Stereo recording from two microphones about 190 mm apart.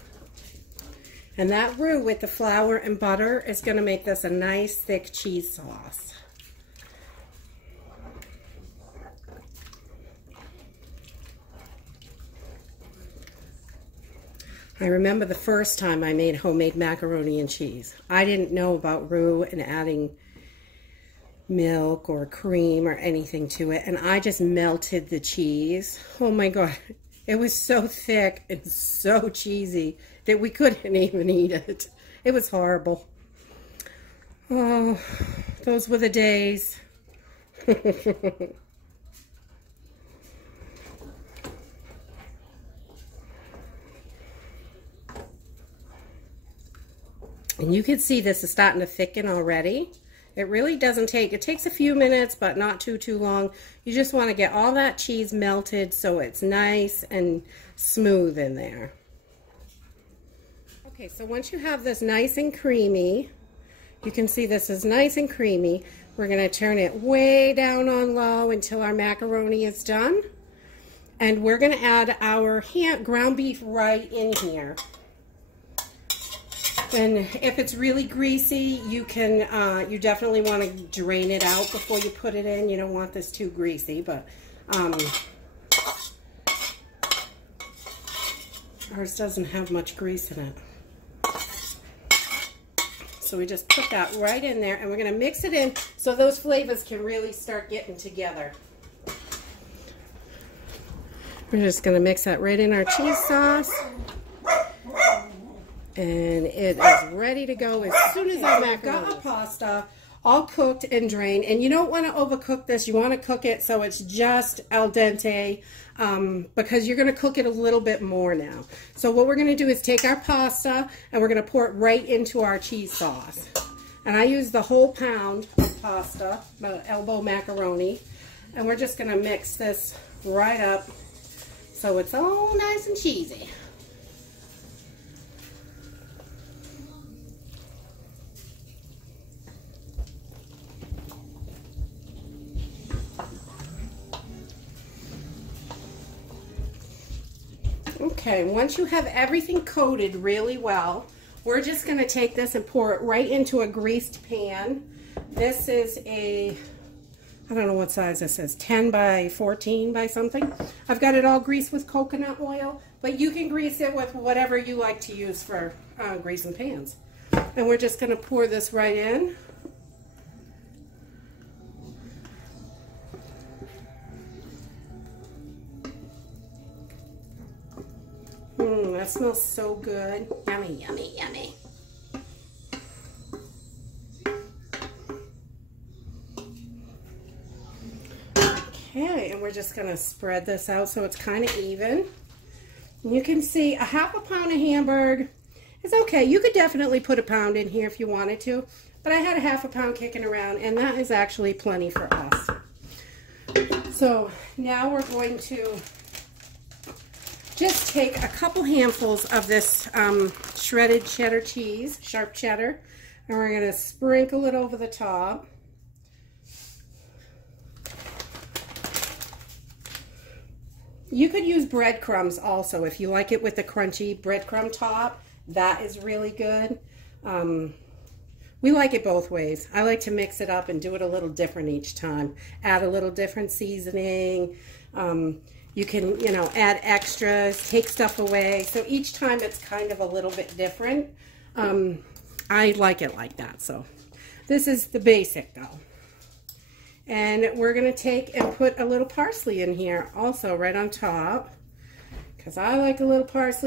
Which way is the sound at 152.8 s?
30° right (ahead or behind).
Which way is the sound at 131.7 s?
60° left (ahead or behind).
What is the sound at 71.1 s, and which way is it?
Speech, 45° left (ahead or behind).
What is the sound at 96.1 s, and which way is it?
Speech, 35° left (ahead or behind).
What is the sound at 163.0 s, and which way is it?
A woman's voice, 60° right (ahead or behind).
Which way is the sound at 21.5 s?
55° left (ahead or behind).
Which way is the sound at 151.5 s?
55° right (ahead or behind).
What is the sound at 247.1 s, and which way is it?
Speech, 60° right (ahead or behind).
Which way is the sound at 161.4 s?
60° right (ahead or behind).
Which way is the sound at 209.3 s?
65° right (ahead or behind).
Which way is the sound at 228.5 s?
55° right (ahead or behind).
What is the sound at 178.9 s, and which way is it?
A woman's voice, 60° right (ahead or behind).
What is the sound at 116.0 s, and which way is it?
Speech, 50° left (ahead or behind).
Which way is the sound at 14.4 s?
60° left (ahead or behind).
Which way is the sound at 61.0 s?
50° left (ahead or behind).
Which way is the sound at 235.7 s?
55° right (ahead or behind).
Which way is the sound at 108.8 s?
60° left (ahead or behind).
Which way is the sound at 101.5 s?
50° left (ahead or behind).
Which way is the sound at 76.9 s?
60° left (ahead or behind).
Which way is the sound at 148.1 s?
60° left (ahead or behind).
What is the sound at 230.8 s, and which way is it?
Speech, 50° right (ahead or behind).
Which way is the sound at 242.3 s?
65° right (ahead or behind).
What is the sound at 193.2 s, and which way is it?
Speech, 55° right (ahead or behind).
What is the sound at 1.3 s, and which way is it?
Speech, 60° left (ahead or behind).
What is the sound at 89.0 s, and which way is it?
A woman's voice, 60° left (ahead or behind).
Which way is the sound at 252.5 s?
55° right (ahead or behind).